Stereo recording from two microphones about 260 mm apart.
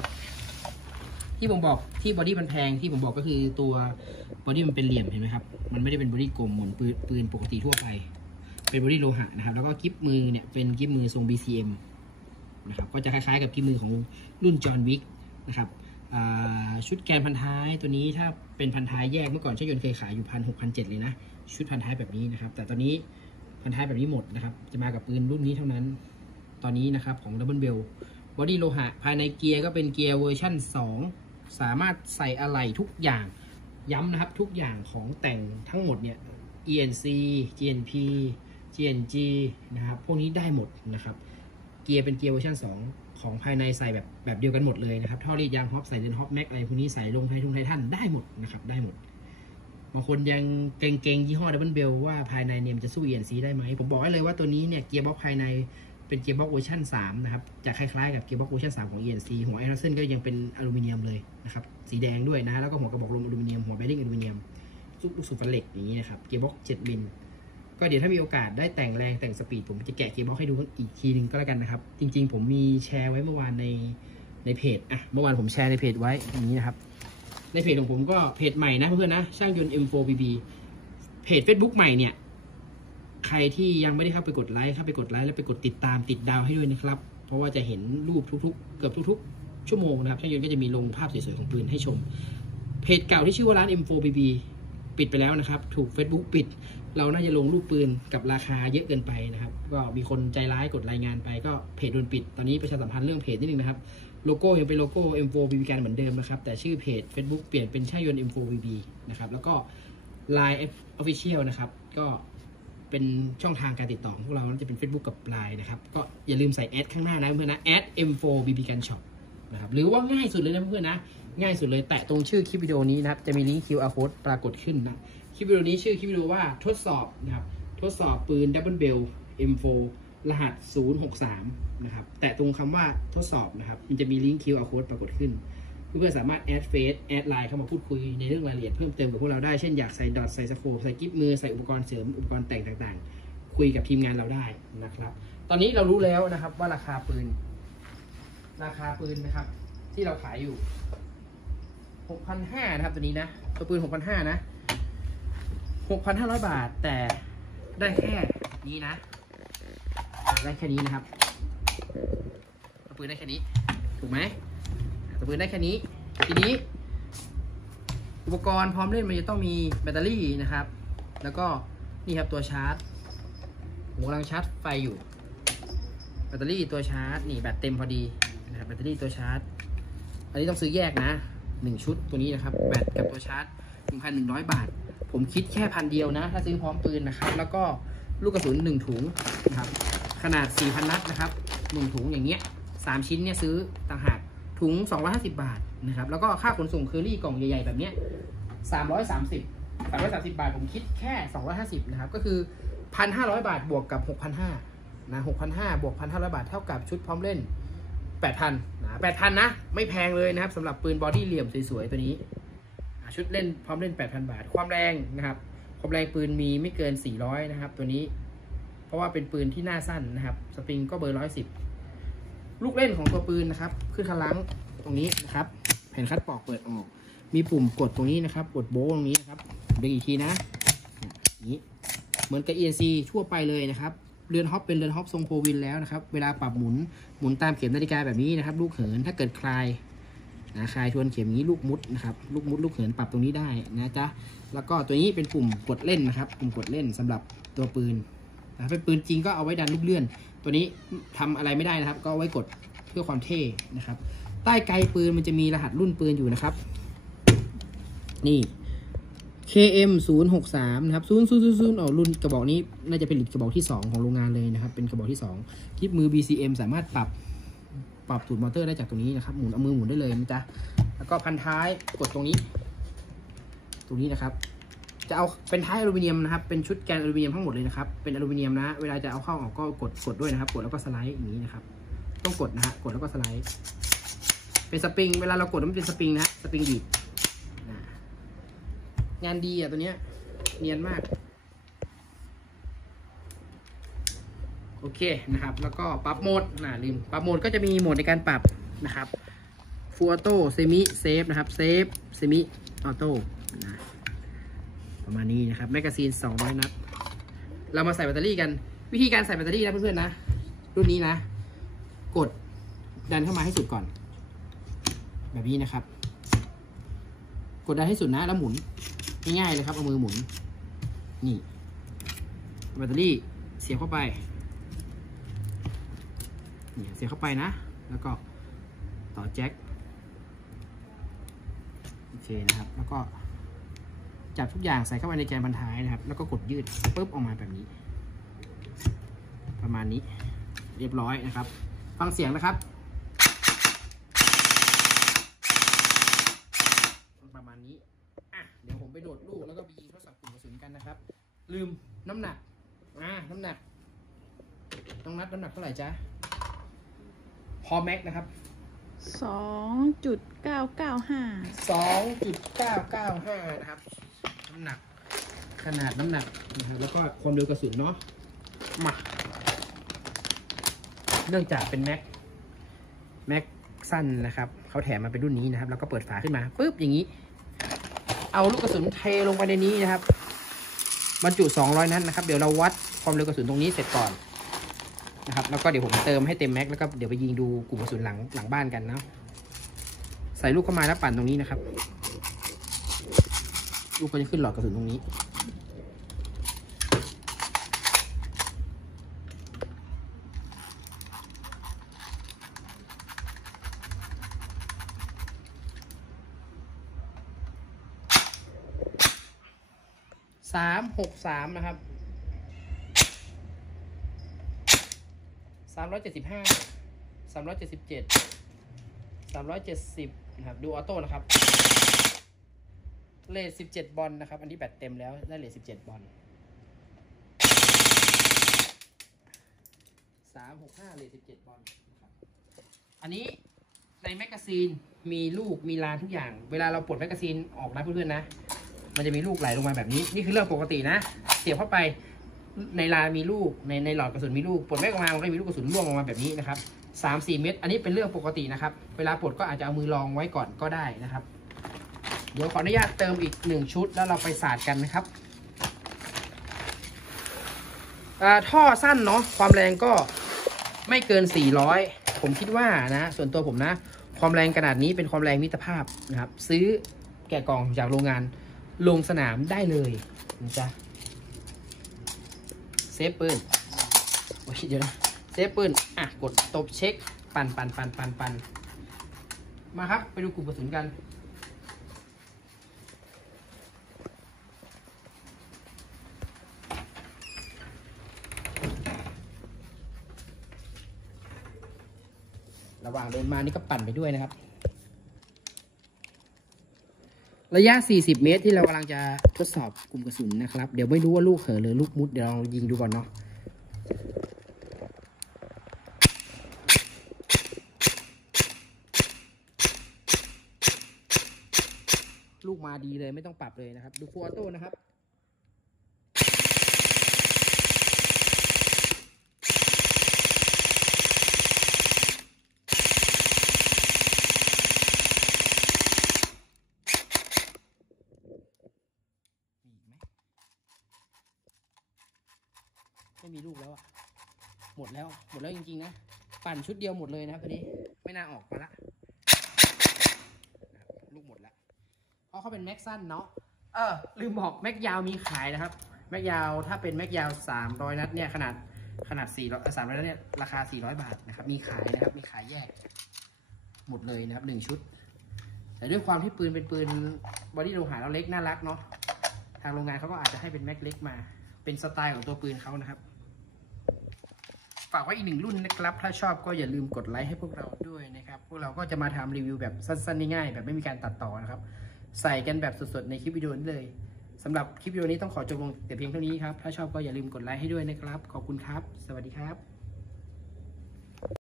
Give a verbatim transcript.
ที่ผมบอกที่บอดี้มันแพงที่ผมบอกก็คือตัวบอดี้มันเป็นเหลี่ยมเห็นไหมครับมันไม่ได้เป็นบอดี้กลมเหมือนปืนปืนปกติทั่วไปเป็นบอดี้โลหะนะครับแล้วก็กิ๊บมือเนี่ยเป็นกิ๊บมือทรง บี ซี เอ็ม นะครับก็จะคล้ายๆกับกิ๊บมือของรุ่นจอห์นวิกนะครับชุดแกนพันท้ายตัวนี้ถ้าเป็นพันท้ายแยกเมื่อก่อนช่างยนต์เคยขายอยู่พันหกพันเจ็ดเลยนะชุดพันท้ายแบบนี้นะครับแต่ตอนนี้พันท้ายแบบนี้หมดนะครับจะมากับปืนรุ่นนี้เท่านั้นตอนนี้นะครับของดับเบิลเบลบอดี้โลหะภายในเกียร์ก็เป็นเกียร์เวอร์ชั่นสองสามารถใส่อะไหล่ทุกอย่างย้ำนะครับทุกอย่างของแต่งทั้งหมดเนี่ย อี เอ็น ซี จี เอ็น พี จี เอ็น จี นะครับพวกนี้ได้หมดนะครับเกียร์เป็นเกียร์เวอร์ชันสองของภายในใส่แบบแบบเดียวกันหมดเลยนะครับท่อรีดยางฮอปใส่เดนฮอปแม็กอะไรพวกนี้ใส่ลงไททุงไททันได้หมดนะครับได้หมดบางคนยังเก่งๆยี่ห้อดับเบิลเบลว่าภายในเนี่ยมันจะสู้ อี เอ็น ซี ได้ไหมผมบอกให้เลยว่าตัวนี้เนี่ยเกียร์บ็อกภายในเป็นเกียร์บ็อกเวอร์ชันสามนะครับจะคล้ายๆกับเกียร์บ็อกเวอร์ชันสามของ อี เอ็น ซี หัวไอรอนเซนก็ยังเป็นอลูมิเนียมเลยนะครับสีแดงด้วยนะแล้วก็หัวกระบอกลมอลูมิเนียมหัวแบริ่งอลูมิเนียมลูกสูบฟันเหล็กอย่างนี้นะครับเกียร์บ็อกเจ็ดมิลก็เดี๋ยวถ้ามีโอกาสได้แต่งแรงแต่งสปีดผมจะแกะเกียร์บ็อกให้ดูอีกทีนึงก็แล้วกันนะครับจริงๆผมมีแชร์ไว้เมื่อวานในในเพจอ่ะเมื่อวานผมแชร์ในเพจไว้อย่างนี้นะครับในเพจของผมก็เพจใหม่นะเพื่อนๆนะช่างยนต์ เอ็ม โฟร์ บี บี เพจ Facebook ใหม่เนี่ยใครที่ยังไม่ได้เข้าไปกดไลค์เข้าไปกดไลค์แล้วไปกดติดตามติดดาวให้ด้วยนะครับเพราะว่าจะเห็นรูปทุกๆเกือบทุกๆชั่วโมงนะครับช่างยนต์ก็จะมีลงภาพสวยๆของปืนให้ชมเพจเก่าที่ชื่อว่าร้าน เอ็ม โฟร์ บี บี ปิดไปแล้วนะครับถูก Facebook ปิดเราน่าจะลงรูปปืนกับราคาเยอะเกินไปนะครับก็มีคนใจร้ายกดรายงานไปก็เพจโดนปิดตอนนี้ประชาสัมพันธ์เรื่องเพจนิดนึงนะครับโลโก้ยังเป็นโลโก้ เอ็ม โฟร์ บี บี กันเหมือนเดิมนะครับแต่ชื่อเพจ Facebook เปลี่ยนเป็นช่างยนต์ เอ็ม โฟร์ บี บี นะครับแล้วก็ ไลน์ Official นะครับก็เป็นช่องทางการติดต่อของพวกเราจะเป็น Facebook กับ ไลน์ นะครับก็อย่าลืมใส่แอดข้างหน้านะเพื่อนนะแอด เอ็ม โฟร์ บี บี Gun Shop นะครับหรือว่าง่ายสุดเลยนะเพื่อนนะง่ายสุดเลยแตะตรงชื่อคลิปวิดีโอนี้นะครับจะมีลิงก์ คิว อาร์ Code ปรากฏขึ้นนะคลิปวิดีโอนี้ชื่อคลิปวิดีโอว่าทดสอบนะครับทดสอบปืน Double Bell เอ็ม โฟร์ รหัสศูนย์หกสามนะครับแตะตรงคำว่าทดสอบนะครับมันจะมีลิงก์ คิว อาร์ Code ปรากฏขึ้นเพื่อนๆสามารถแอดเฟซแอดไลน์เข้ามาพูดคุยในเรื่องรายละเอียดเพิ่มเติมกับพวกเราได้เช่นอยากใส่ดอทใส่สโคปใส่กิ๊บมือใส่อุปกรณ์เสริมอุปกรณ์แต่งต่างๆคุยกับทีมงานเราได้นะครับตอนนี้เรารู้แล้วนะครับว่าราคาปืนราคาปืนนะครับที่เราขายอยู่ หกพันห้าร้อย นะครับตัวนี้นะตัวปืน หกพันห้าร้อย นะ หกพันห้าร้อย บาทแต่ได้แค่นี้นะได้แค่นี้นะครับตัวปืนได้แค่นี้ถูกไหมตัวปืนได้แค่นี้ทีนี้อุปกรณ์พร้อมเล่นมันจะต้องมีแบตเตอรี่นะครับแล้วก็นี่ครับตัวชาร์จผมกำลังชาร์จไฟอยู่แบตเตอรี่ตัวชาร์จนี่แบตเต็มพอดีนะครับแบตเตอรี่ตัวชาร์จอันนี้ต้องซื้อแยกนะหนึ่งชุดตัวนี้นะครับแบตกับตัวชาร์จ หนึ่งพันหนึ่งร้อย บาทผมคิดแค่พันเดียวนะถ้าซื้อพร้อมปืนนะครับแล้วก็ลูกกระสุนหนึ่งถุงนะครับขนาด สี่พัน นัดนะครับหนึ่งถุงอย่างเงี้ยสามชิ้นเนี่ยซื้อต่างหากถุงสองร้อยห้าสิบบาทนะครับแล้วก็ค่าขนส่งเคอรี่กล่องใหญ่ๆแบบเนี้ยสามร้อยสามสิบ สามร้อยสามสิบบาทผมคิดแค่สองร้อยห้าสิบนะครับก็คือ หนึ่งพันห้าร้อย บาทบวกกับ หกพันห้าร้อย นะ หกพันห้าร้อย บวก หนึ่งพันห้าร้อย บาทเท่ากับชุดพร้อมเล่น แปดพัน นะ แปดพัน นะไม่แพงเลยนะครับสำหรับปืนบอดี้เหลี่ยมสวยๆตัวนี้ชุดเล่นพร้อมเล่น แปดพัน บาทความแรงนะครับความแรงปืนมีไม่เกินสี่ร้อยนะครับตัวนี้เพราะว่าเป็นปืนที่หน้าสั้นนะครับสปริงก็เบอร์หนึ่งร้อยสิบลูกเล่นของตัวปืนนะครับขึ้นคันลังตรงนี้นะครับแผ่นคัดปอกเปิดออกมีปุ่มกดตรงนี้นะครับกดโบว์ตรงนี้นะครับดึงอีกทีนะนี้เหมือนกับ อี เอ็น ซี ทั่วไปเลยนะครับเรือนฮอปเป็นเรือนฮอปทรงโพวินแล้วนะครับเวลาปรับหมุนหมุนตามเข็มนาฬิกาแบบนี้นะครับลูกเหินถ้าเกิดคลายนะคลายทวนเข็มนี้ลูกมุดนะครับลูกมุดลูกเหินปรับตรงนี้ได้นะจ๊ะแล้วก็ตัวนี้เป็นปุ่มกดเล่นนะครับปุ่มกดเล่นสำหรับตัวปืนนะเป็นปืนจริงก็เอาไว้ดันลูกเลื่อนตัวนี้ทำอะไรไม่ได้นะครับก็ไว้กดเพื่อความเท่นะครับใต้ไกลปืนมันจะมีรหัสรุ่นปืนอยู่นะครับนี่ เค เอ็ม ศูนย์หกสาม นะครับศูนย์ ศูนย์ ศูนย์ อ๋อรุ่นกระบอกนี้น่าจะเป็นกระบอกที่สองของโรงงานเลยนะครับเป็นกระบอกที่สองคลิปมือ บี ซี เอ็ม สามารถปรับปรับสูตรมอเตอร์ได้จากตรงนี้นะครับหมุนเอามือหมุนได้เลยนะจ๊ะแล้วก็พันท้ายกดตรงนี้ตรงนี้นะครับจะเอาเป็นท้ายอลูมิเนียมนะครับเป็นชุดแกนอลูมิเนียมทั้งหมดเลยนะครับเป็นอลูมิเนียมนะเวลาจะเอาเข้าออกก็กดกดด้วยนะครับกดแล้วก็สไลด์อย่างนี้นะครับต้องกดนะฮะกดแล้วก็สไลด์เป็นสปริงเวลาเรากดมันเป็นสปริงนะสปริงดีดงานดีอ่ะตัวเนี้ยเนียนมาก โอเคนะครับแล้วก็ปรับโหมดนะลืมปรับโหมดก็จะมีโหมดในการปรับนะครับฟูลออโต้เซมิเซฟนะครับเซฟเซมิออโต้นะประมาณนี้นะครับแมกกาซีนสองร้อยนัดเรามาใส่แบตเตอรี่กันวิธีการใส่แบตเตอรี่นะเพื่อนๆนะรุ่นนี้นะกดดันเข้ามาให้สุดก่อนแบบนี้นะครับกดดันให้สุดนะแล้วหมุนง่ายๆเลยครับเอามือหมุนนี่แบตเตอรี่เสียบเข้าไปเนี่ยเสียบเข้าไปนะแล้วก็ต่อแจ็คโอเคนะครับแล้วก็จับทุกอย่างใส่เข้าไปในแกนบรรท้ายนะครับแล้วก็กดยืดปุ๊บออกมาแบบนี้ประมาณนี้เรียบร้อยนะครับฟังเสียงนะครับประมาณนี้อ่ะเดี๋ยวผมไปโดดลูกแล้วก็ไปยิงทดสอบกลุ่มกระสุนกันนะครับลืมน้ำหนักอ่าน้ำหนักต้องนัดน้ำหนักเท่าไหร่จ๊ะพอแม็กนะครับสองจุดเก้าเก้าห้าสองจุดเก้าเก้าห้านะครับน้ำหนักขนาดน้ำหนักนะครับแล้วก็ความเร็วกระสุนเนาะมาเนื่องจากเป็นแม็กแม็กสั้นนะครับเขาแถมมาเป็นรุ่นนี้นะครับแล้วก็เปิดฝาขึ้นมาปุ๊บอย่างนี้เอาลูกกระสุนเทลงไปในนี้นะครับบรรจุสองร้อยนัดนะครับเดี๋ยวเราวัดความเร็วกระสุนตรงนี้เสร็จก่อนนะครับแล้วก็เดี๋ยวผมเติมให้เต็มแม็กแล้วก็เดี๋ยวไปยิงดูกลุ่มกระสุนหลังหลังบ้านกันนะใส่ลูกเข้ามาแล้วปั่นตรงนี้นะครับลูกก็จะขึ้นหลอดกระสุนตรงนี้สามหกสามนะครับสามร้อยเจ็ดสิบห้าสามร้อยเจ็ดสิบเจ็ดสามร้อยเจ็ดสิบนะครับดูออโต้นะครับเลทสิบเจ็ดบอลนะครับอันนี้แบตเต็มแล้วได้เลทสิบเจ็ดบอลสามหกห้าเลทสิบเจ็ดบอลนะครับอันนี้ในแมกกาซีนมีลูกมีลานทุกอย่างเวลาเราปลดแมกกาซีนออกนะเพื่อนๆนะมันจะมีลูกไหลลงมาแบบนี้นี่คือเรื่องปกตินะเสียบเข้าไปในลานมีลูกในในหลอดกระสุนมีลูกปลดแม็กออกมามันก็มีลูกกระสุนร่วงออกมาแบบนี้นะครับสามสี่เม็ดอันนี้เป็นเรื่องปกตินะครับเวลาปลดก็อาจจะเอามือรองไว้ก่อนก็ได้นะครับเดี๋ยวขออนุญาตเติมอีกหนึ่งชุดแล้วเราไปสาดกันนะครับท่อสั้นเนาะความแรงก็ไม่เกินสี่ร้อยผมคิดว่านะส่วนตัวผมนะความแรงขนาดนี้เป็นความแรงมิตรภาพนะครับซื้อแกะกล่องจากโรงงานลงสนามได้เลยนะจ๊ะเซฟปืนโอ้ยเดี๋ยวนะเซฟปืนอ่ะกดตบเช็คปั่นปั่นปั่นปั่นปั่นมาครับไปดูกลุ่มกระสุนกันระหว่างเดินมานี่ก็ปั่นไปด้วยนะครับระยะสี่สิบเมตรที่เรากำลังจะทดสอบกลุ่มกระสุนนะครับเดี๋ยวไม่รู้ว่าลูกเขยหรือลูกมุดเดี๋ยวเรายิงดูก่อนเนาะลูกมาดีเลยไม่ต้องปรับเลยนะครับดูฟูลออโต้นะครับไม่มีลูกแล้วอ่ะหมดแล้วหมดแล้วจริงๆนะปั่นชุดเดียวหมดเลยนะครับตอนนี้ไม่น่าออกมาละลูกหมดแล้วเพราะเขาเป็นแม็กสั้นเนาะเออลืมบอกแม็กยาวมีขายนะครับแม็กยาวถ้าเป็นแม็กยาวสามร้อยนัดเนี่ยขนาดขนาดสี่ร้อย สามร้อยนัดเนี่ยราคาสี่ร้อยบาทนะครับมีขายนะครับมีขายแยกหมดเลยนะครับหนึ่งชุดแต่ด้วยความที่ปืนเป็นปืนบอดี้โลหะแล้วเล็กน่ารักเนาะทางโรงงานเขาก็อาจจะให้เป็นแม็กเล็กมาเป็นสไตล์ของตัวปืนเขานะครับฝากไว้อีกหนึ่งรุ่นนะครับถ้าชอบก็อย่าลืมกดไลค์ให้พวกเราด้วยนะครับพวกเราก็จะมาทำรีวิวแบบสั้นๆง่ายๆแบบไม่มีการตัดต่อนะครับใส่กันแบบสดๆในคลิปวิดีโอนี้เลยสำหรับคลิปวิดีโอนี้ต้องขอจบลงแต่เพียงเท่านี้ครับถ้าชอบก็อย่าลืมกดไลค์ให้ด้วยนะครับขอบคุณครับสวัสดีครับ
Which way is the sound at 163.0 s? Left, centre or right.
Centre.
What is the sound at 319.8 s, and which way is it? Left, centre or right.
Speech, centre.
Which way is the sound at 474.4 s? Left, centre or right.
Centre.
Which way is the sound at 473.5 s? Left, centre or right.
Centre.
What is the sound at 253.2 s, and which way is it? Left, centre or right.
Speech, centre.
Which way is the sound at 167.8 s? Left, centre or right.
Centre.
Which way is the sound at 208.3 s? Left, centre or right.
Centre.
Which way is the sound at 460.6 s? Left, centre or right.
Left.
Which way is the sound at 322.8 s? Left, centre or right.
Centre.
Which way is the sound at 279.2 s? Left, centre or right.
Centre.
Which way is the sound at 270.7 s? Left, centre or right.
Centre.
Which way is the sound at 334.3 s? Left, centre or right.
Centre.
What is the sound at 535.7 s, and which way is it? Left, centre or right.
Speech, left.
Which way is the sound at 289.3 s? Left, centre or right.
Centre.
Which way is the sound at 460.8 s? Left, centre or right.
Centre.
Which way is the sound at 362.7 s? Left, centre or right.
Centre.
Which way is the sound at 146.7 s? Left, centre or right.
Centre.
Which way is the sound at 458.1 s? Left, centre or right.
Centre.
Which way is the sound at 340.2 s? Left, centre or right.
Centre.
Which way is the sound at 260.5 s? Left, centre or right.
Left.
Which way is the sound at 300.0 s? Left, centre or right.
Centre.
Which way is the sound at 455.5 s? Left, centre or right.
Centre.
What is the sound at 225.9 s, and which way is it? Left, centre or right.
Speech, left.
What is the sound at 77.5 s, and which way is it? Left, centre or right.
Speech, right.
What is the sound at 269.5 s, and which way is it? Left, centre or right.
Speech, centre.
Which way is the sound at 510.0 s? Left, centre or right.
Centre.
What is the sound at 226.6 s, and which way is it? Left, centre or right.
Speech, centre.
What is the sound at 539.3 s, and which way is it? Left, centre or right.
Rattle, centre.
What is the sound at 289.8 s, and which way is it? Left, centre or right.
Speech, centre.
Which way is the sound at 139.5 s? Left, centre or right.
Right.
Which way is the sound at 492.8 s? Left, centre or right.
Centre.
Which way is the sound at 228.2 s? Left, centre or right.
Left.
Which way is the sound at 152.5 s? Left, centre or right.
Centre.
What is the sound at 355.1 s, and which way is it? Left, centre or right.
Speech, left.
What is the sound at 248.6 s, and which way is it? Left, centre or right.
Speech, left.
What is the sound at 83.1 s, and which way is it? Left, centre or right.
Speech, right.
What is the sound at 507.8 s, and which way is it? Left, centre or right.
Cap gun, left.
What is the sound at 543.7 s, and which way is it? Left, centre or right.
Speech, centre.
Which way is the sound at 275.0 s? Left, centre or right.
Centre.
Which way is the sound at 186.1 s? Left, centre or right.
Centre.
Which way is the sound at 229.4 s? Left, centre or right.
Centre.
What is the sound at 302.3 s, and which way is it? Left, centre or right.
Speech, centre.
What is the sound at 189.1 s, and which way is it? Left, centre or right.
Speech, centre.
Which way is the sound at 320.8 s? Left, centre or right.
Centre.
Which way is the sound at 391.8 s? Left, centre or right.
Centre.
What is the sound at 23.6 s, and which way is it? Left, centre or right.
A man's voice, right.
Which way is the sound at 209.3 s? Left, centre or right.
Centre.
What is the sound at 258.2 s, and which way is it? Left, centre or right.
Speech, centre.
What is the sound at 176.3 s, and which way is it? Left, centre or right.
Speech, centre.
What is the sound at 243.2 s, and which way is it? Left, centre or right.
Speech, left.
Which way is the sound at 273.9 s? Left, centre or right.
Centre.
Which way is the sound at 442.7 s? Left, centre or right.
Centre.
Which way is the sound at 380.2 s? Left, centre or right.
Centre.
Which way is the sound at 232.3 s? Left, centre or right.
Left.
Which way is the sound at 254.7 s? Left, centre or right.
Left.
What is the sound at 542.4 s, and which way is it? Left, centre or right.
Speech, centre.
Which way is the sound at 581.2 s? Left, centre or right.
Centre.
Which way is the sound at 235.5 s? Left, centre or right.
Left.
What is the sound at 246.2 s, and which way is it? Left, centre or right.
Speech, centre.